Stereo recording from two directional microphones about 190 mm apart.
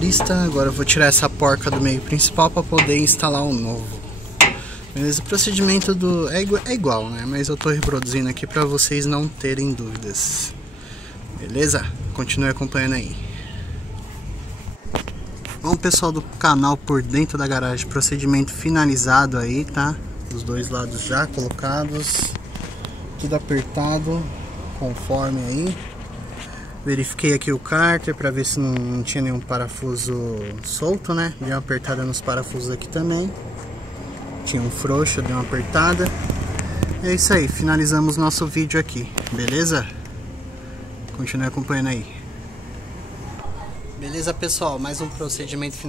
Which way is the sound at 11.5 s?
Centre (ahead or behind).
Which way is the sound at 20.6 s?
10° right (ahead or behind).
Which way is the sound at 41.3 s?
5° left (ahead or behind).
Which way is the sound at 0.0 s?
5° left (ahead or behind).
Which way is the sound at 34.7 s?
25° right (ahead or behind).